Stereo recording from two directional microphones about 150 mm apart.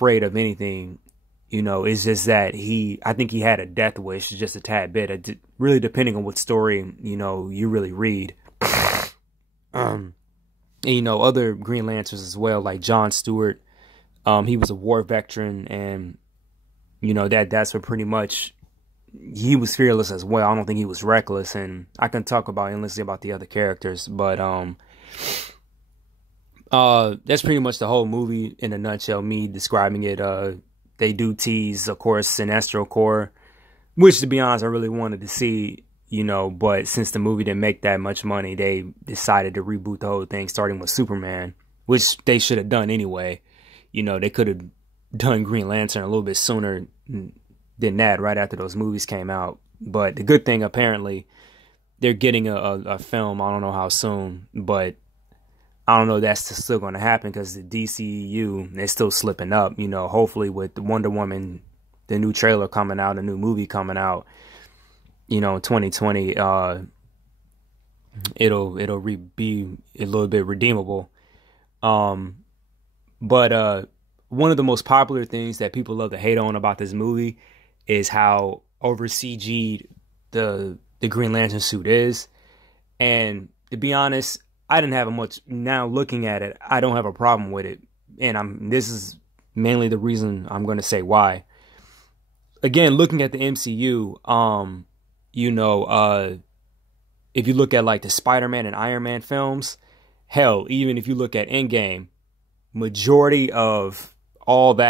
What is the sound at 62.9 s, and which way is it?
Speech, 20° right (ahead or behind).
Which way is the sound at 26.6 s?
45° right (ahead or behind).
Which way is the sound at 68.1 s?
30° right (ahead or behind).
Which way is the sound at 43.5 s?
45° right (ahead or behind).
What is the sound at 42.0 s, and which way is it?
Speech, 25° right (ahead or behind).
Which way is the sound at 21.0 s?
20° right (ahead or behind).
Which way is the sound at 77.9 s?
55° right (ahead or behind).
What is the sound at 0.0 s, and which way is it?
Speech, 20° right (ahead or behind).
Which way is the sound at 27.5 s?
30° right (ahead or behind).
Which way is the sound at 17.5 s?
20° right (ahead or behind).